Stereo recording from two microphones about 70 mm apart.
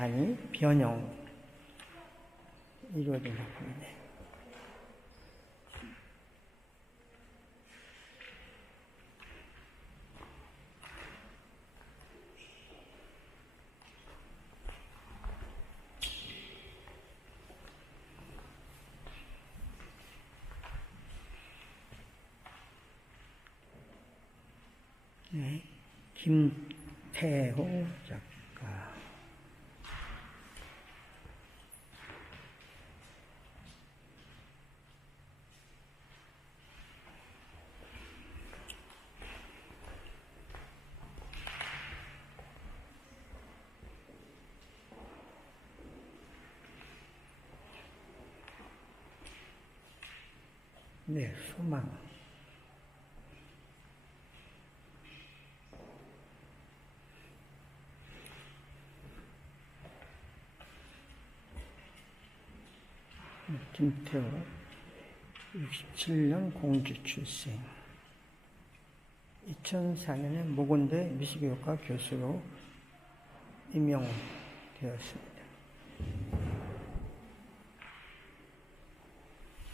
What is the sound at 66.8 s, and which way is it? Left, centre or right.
Speech, centre.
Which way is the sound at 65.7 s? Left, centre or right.
Centre.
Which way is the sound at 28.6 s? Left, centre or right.
Centre.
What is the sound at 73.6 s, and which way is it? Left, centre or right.
Speech, right.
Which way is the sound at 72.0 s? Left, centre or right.
Centre.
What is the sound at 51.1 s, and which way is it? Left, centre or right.
Speech, centre.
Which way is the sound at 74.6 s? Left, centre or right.
Right.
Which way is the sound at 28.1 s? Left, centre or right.
Centre.